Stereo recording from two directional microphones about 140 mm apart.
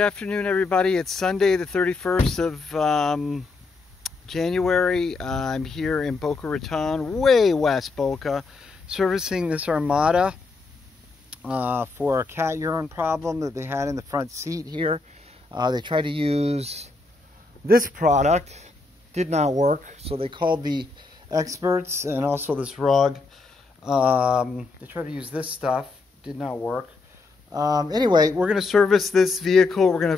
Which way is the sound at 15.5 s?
30° right (ahead or behind).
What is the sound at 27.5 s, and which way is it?
Speech, 25° right (ahead or behind).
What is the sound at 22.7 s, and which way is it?
Speech, centre (ahead or behind).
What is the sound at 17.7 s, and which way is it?
Speech, 70° right (ahead or behind).